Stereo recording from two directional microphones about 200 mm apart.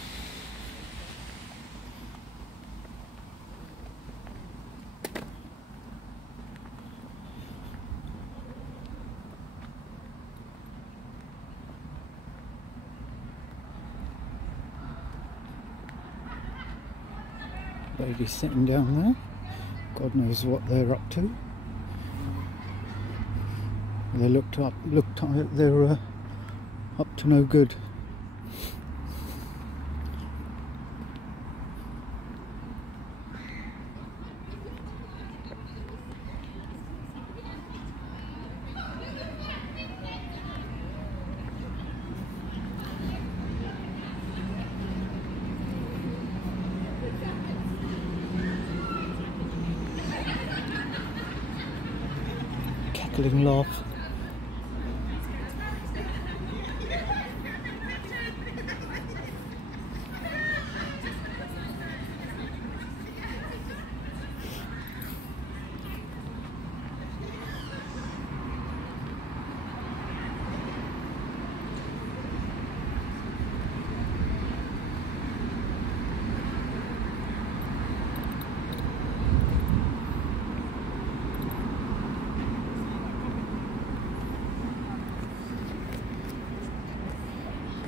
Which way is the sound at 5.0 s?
5° right (ahead or behind).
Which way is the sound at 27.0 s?
30° left (ahead or behind).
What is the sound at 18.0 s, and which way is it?
Speech, 30° left (ahead or behind).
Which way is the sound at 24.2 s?
35° left (ahead or behind).